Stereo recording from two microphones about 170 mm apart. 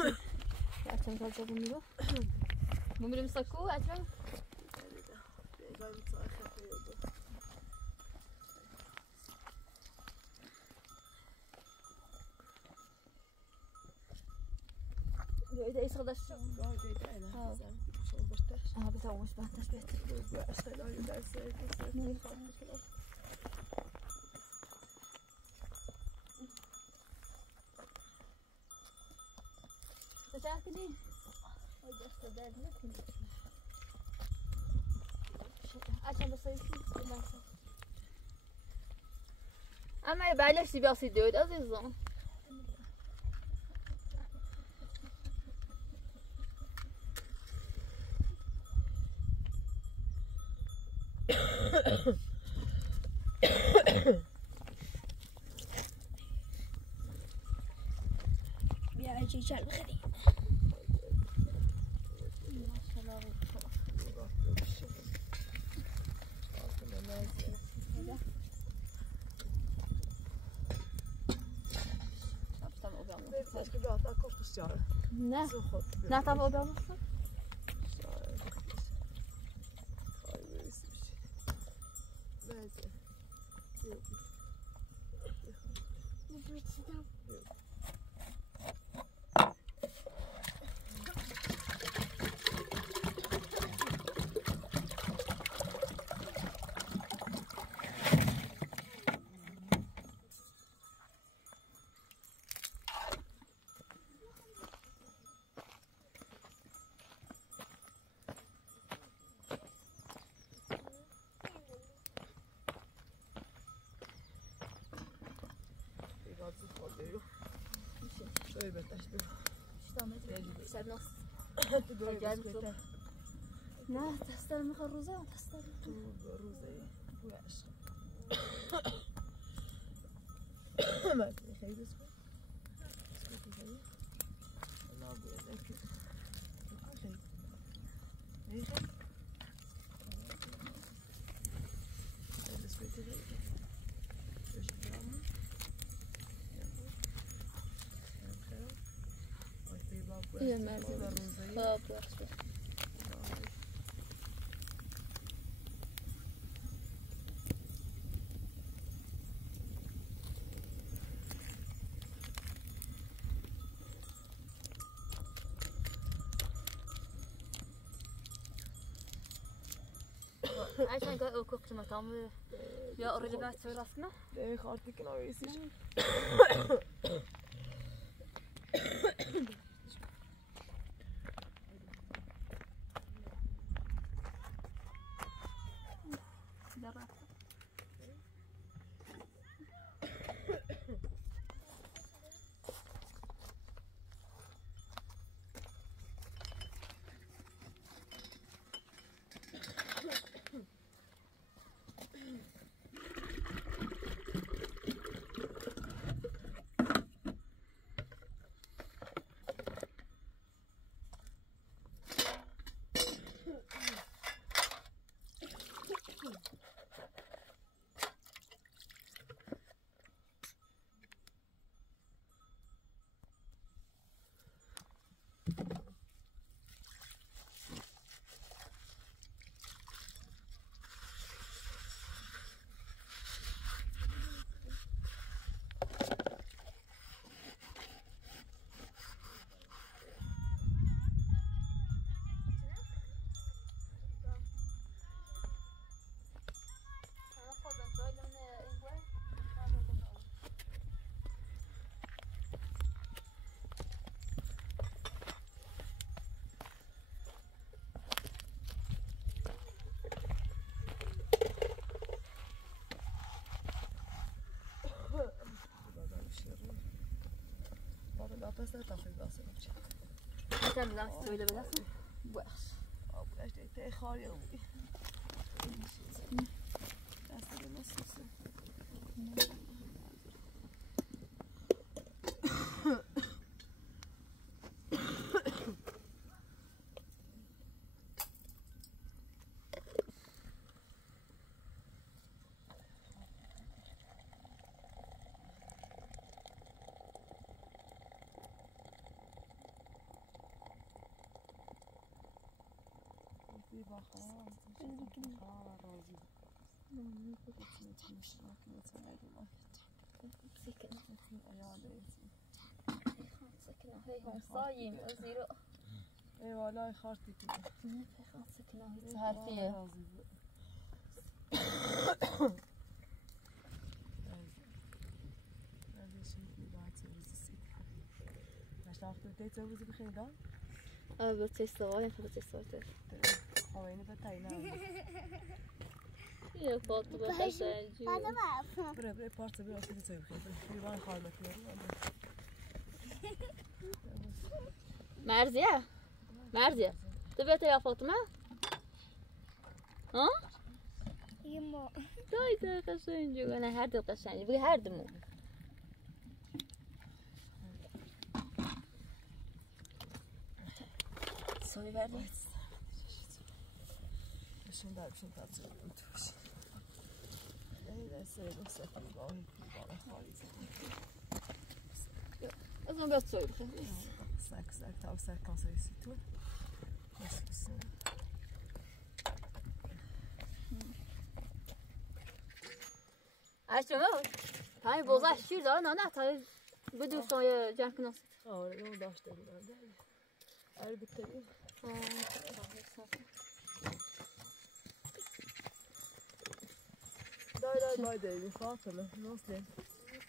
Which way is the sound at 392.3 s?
25° right (ahead or behind).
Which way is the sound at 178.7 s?
80° left.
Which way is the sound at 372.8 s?
45° right (ahead or behind).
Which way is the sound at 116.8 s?
20° left (ahead or behind).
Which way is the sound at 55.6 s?
45° right (ahead or behind).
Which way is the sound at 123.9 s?
20° left (ahead or behind).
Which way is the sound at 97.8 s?
45° left (ahead or behind).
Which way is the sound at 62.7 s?
40° left (ahead or behind).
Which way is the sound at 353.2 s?
30° right (ahead or behind).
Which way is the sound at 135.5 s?
20° right (ahead or behind).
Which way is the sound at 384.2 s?
40° right (ahead or behind).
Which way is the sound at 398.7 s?
5° right (ahead or behind).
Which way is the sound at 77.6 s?
45° left (ahead or behind).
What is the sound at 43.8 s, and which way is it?
Vehicle, 20° right (ahead or behind).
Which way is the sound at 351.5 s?
40° left (ahead or behind).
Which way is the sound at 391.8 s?
40° right (ahead or behind).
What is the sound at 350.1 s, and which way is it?
Speech, 35° right (ahead or behind).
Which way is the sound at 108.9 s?
10° left (ahead or behind).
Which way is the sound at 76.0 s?
5° left (ahead or behind).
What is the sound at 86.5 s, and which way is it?
Speech, centre (ahead or behind).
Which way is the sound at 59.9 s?
30° left (ahead or behind).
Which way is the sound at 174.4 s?
25° right (ahead or behind).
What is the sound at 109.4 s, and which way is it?
Vehicle, centre (ahead or behind).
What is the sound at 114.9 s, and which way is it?
Ratchet, 25° left (ahead or behind).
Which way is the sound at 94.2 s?
10° left (ahead or behind).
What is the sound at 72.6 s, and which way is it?
Clip-clop, 25° right (ahead or behind).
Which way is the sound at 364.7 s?
25° left (ahead or behind).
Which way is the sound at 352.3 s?
35° right (ahead or behind).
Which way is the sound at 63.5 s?
15° right (ahead or behind).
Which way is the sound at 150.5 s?
55° right (ahead or behind).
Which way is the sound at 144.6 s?
65° right (ahead or behind).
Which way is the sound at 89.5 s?
35° left (ahead or behind).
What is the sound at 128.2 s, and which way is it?
Cough, 25° right (ahead or behind).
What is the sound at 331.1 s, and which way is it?
Speech, 40° right (ahead or behind).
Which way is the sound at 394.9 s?
90° left.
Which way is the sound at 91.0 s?
Centre (ahead or behind).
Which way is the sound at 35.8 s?
25° right (ahead or behind).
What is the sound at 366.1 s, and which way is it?
Boat, 15° left (ahead or behind).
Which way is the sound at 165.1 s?
25° right (ahead or behind).